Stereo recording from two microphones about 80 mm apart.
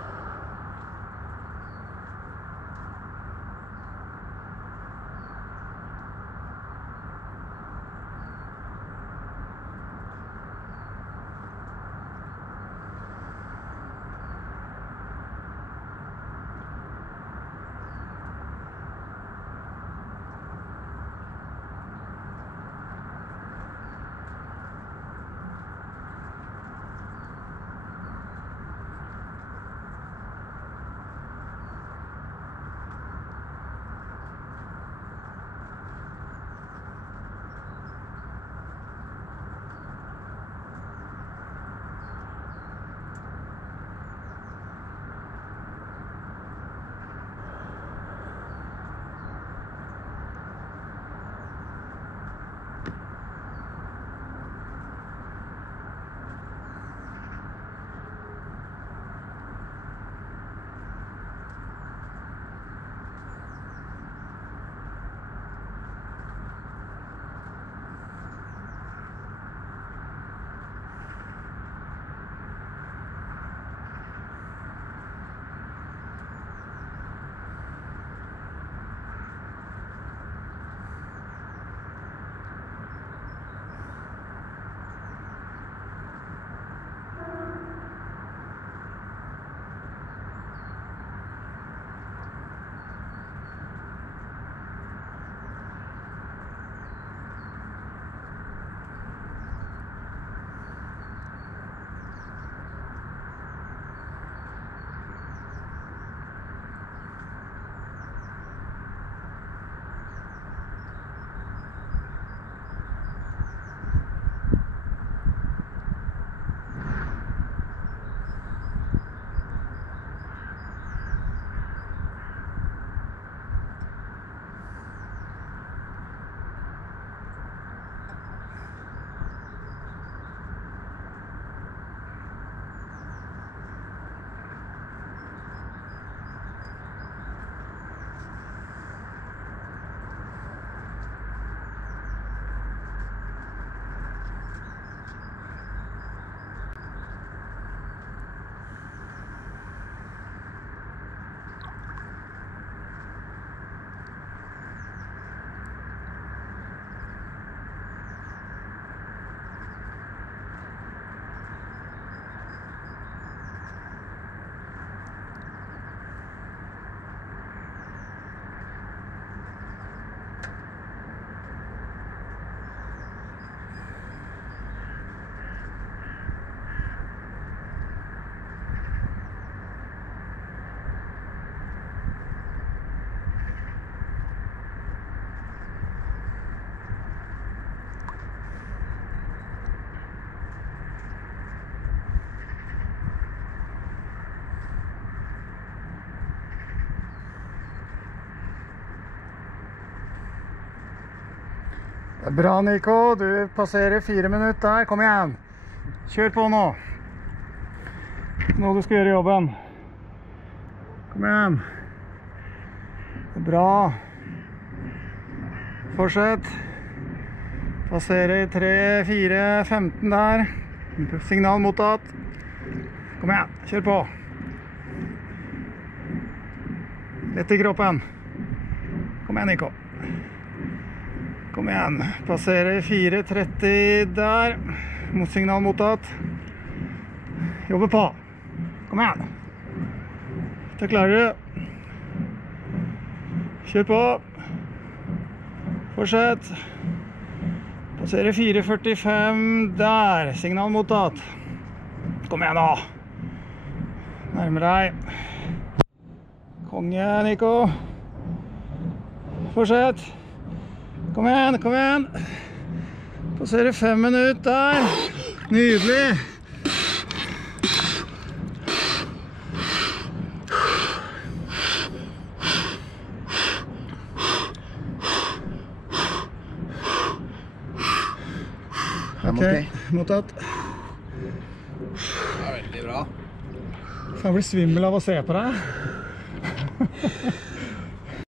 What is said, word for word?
Det er bra, Nico. Du passerer fire minutter der. Kom igjen. Kjør på nå. Nå du skal gjøre jobben. Kom igjen. Det er bra. Fortsett. Passerer tre, fire, femten der. Signal mottatt. Kom igjen. Kjør på. Lett i kroppen. Kom igjen, Nico. Kom igjen, passerer fire tretti der, motsignal mottatt, jobbe på, kom igjen, det klarer du, kjør på, fortsett, passerer fire førtifem der, signal mottatt, kom igjen da, nærmer deg, konge Nico, fortsett, kom igjen, kom igjen. Passerer fem minutter der. Nydelig. Ok, mottatt. Det er veldig bra. Jeg blir svimmel av å se på deg.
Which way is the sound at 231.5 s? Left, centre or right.
Right.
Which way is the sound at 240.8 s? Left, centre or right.
Right.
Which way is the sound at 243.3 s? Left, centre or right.
Right.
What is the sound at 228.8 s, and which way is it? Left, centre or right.
Vehicle, right.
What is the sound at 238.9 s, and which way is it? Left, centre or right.
Speech, right.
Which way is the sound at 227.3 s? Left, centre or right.
Right.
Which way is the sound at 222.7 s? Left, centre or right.
Right.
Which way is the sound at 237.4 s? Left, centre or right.
Right.